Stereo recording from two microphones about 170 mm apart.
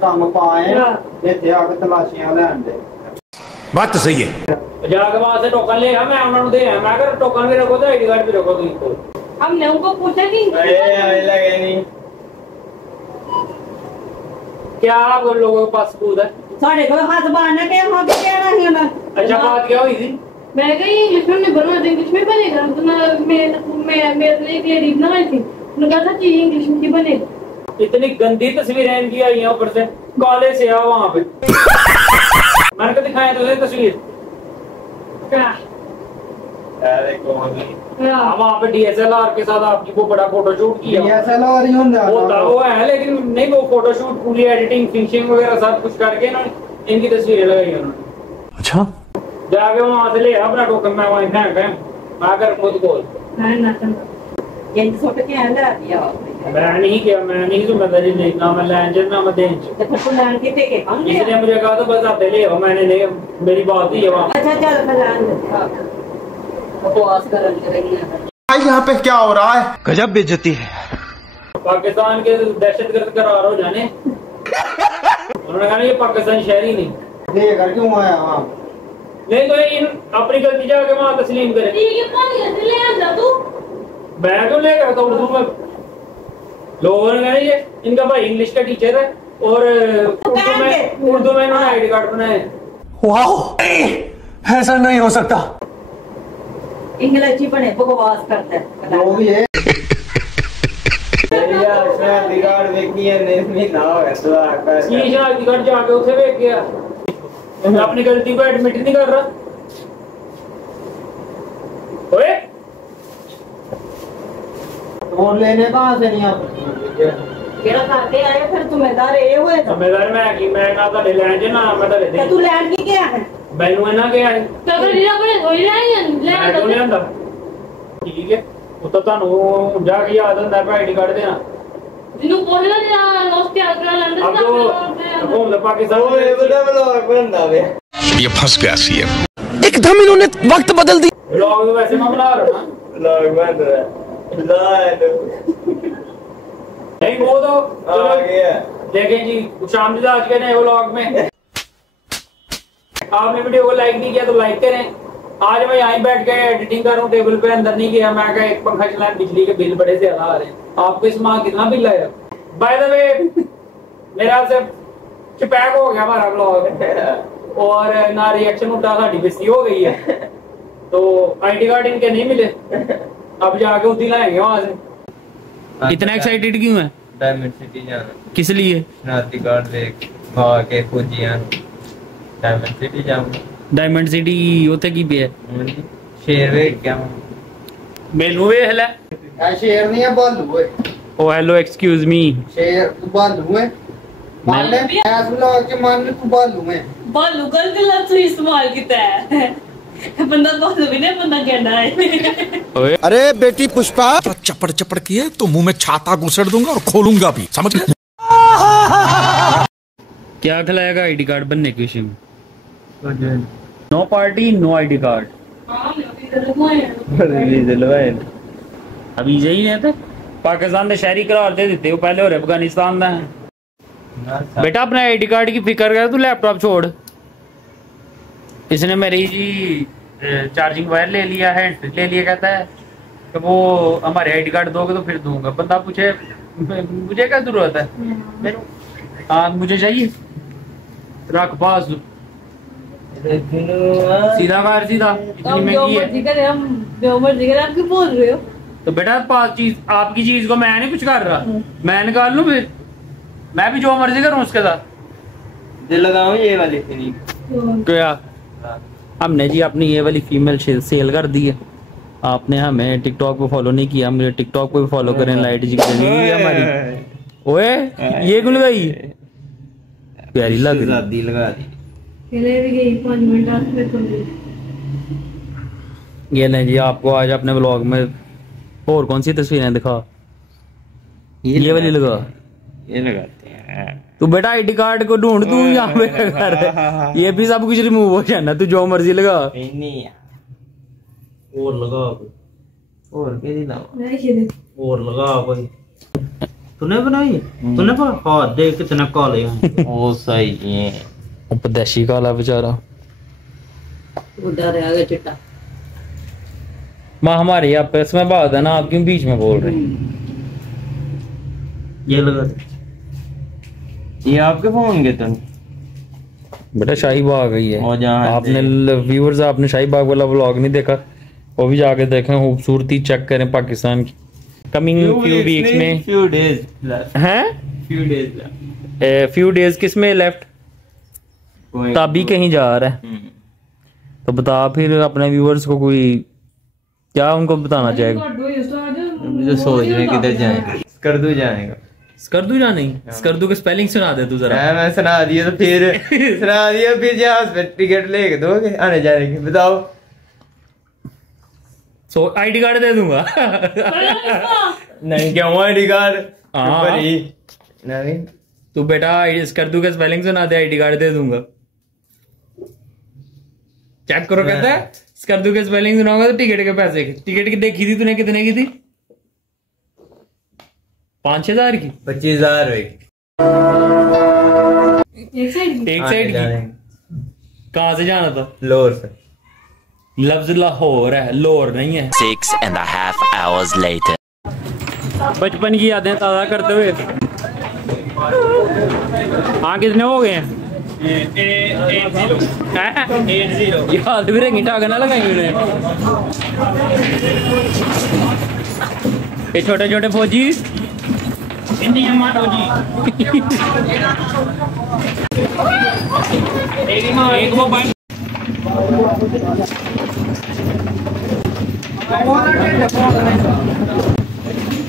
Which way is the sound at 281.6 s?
20° left (ahead or behind).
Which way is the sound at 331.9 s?
5° right (ahead or behind).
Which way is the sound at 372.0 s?
15° right (ahead or behind).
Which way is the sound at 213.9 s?
20° right (ahead or behind).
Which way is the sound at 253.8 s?
5° right (ahead or behind).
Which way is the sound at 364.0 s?
90° right.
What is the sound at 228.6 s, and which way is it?
Speech, 15° left (ahead or behind).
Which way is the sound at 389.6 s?
10° right (ahead or behind).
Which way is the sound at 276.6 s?
15° left (ahead or behind).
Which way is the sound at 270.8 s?
55° right (ahead or behind).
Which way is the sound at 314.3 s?
40° right (ahead or behind).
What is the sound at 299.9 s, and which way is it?
Speech, 35° right (ahead or behind).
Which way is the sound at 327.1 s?
15° right (ahead or behind).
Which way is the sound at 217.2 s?
10° left (ahead or behind).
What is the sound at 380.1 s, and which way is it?
Speech, 65° right (ahead or behind).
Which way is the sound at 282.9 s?
80° right.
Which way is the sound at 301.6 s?
20° left (ahead or behind).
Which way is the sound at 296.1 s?
Centre (ahead or behind).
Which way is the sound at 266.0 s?
65° right (ahead or behind).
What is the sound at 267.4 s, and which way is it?
Speech, 20° left (ahead or behind).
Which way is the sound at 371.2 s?
70° right (ahead or behind).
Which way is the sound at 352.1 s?
80° right.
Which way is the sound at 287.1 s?
20° left (ahead or behind).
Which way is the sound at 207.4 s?
Centre (ahead or behind).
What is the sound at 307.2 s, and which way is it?
A man's voice, 5° left (ahead or behind).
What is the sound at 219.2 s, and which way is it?
A man's voice, 25° right (ahead or behind).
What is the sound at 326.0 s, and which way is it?
A man's voice, 25° right (ahead or behind).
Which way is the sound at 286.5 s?
75° right (ahead or behind).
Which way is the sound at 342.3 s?
90° right.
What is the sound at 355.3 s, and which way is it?
Speech, centre (ahead or behind).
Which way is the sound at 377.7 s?
65° right (ahead or behind).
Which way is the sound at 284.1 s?
15° left (ahead or behind).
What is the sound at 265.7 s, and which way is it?
A man's voice, centre (ahead or behind).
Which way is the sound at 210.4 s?
65° right (ahead or behind).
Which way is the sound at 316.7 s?
20° left (ahead or behind).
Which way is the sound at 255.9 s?
35° left (ahead or behind).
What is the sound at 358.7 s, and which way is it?
Speech, 80° right.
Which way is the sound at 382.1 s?
Centre (ahead or behind).